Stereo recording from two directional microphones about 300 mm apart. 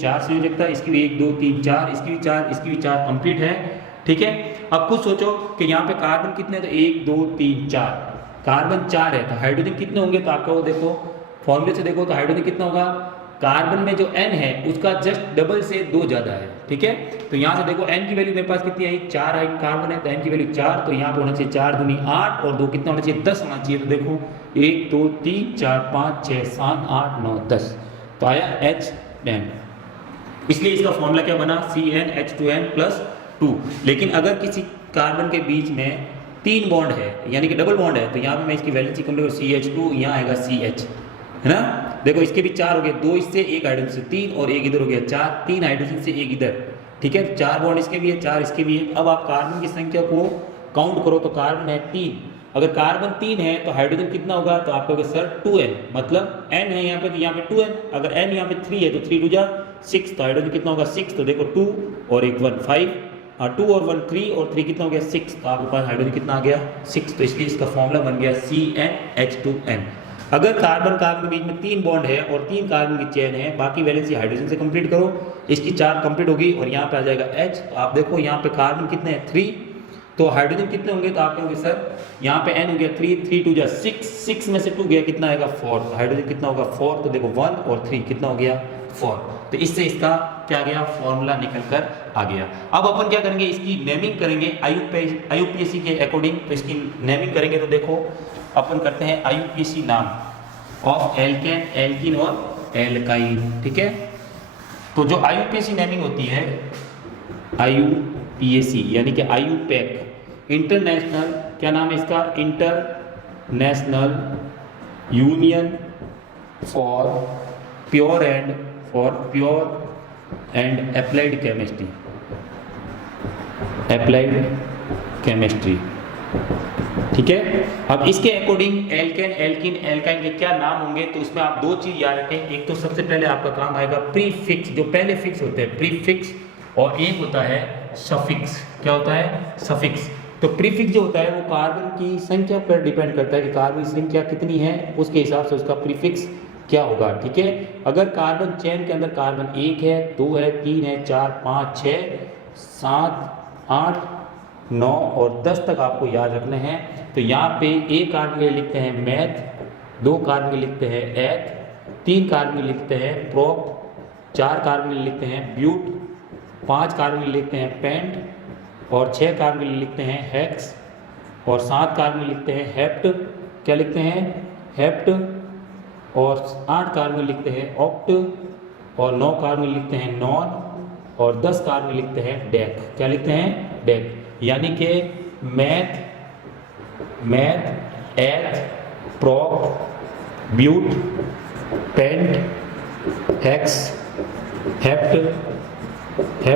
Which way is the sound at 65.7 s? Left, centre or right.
Centre.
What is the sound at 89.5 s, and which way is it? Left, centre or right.
A man's voice, centre.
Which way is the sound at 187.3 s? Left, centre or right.
Centre.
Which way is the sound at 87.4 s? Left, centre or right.
Centre.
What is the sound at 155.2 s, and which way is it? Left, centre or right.
A man's voice, centre.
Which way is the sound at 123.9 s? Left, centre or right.
Centre.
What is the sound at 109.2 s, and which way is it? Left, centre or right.
A man's voice, centre.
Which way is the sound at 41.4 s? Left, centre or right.
Centre.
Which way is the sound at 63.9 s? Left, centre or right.
Centre.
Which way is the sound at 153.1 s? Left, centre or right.
Centre.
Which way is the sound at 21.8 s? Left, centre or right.
Centre.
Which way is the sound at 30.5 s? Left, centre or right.
Centre.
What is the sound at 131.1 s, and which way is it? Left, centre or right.
A man's voice, centre.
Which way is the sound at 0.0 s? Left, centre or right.
Centre.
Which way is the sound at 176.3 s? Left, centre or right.
Centre.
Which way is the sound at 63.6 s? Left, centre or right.
Right.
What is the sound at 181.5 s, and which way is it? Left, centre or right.
Speech, right.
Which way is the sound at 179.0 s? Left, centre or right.
Centre.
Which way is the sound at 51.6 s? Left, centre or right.
Centre.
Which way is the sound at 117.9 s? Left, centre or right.
Centre.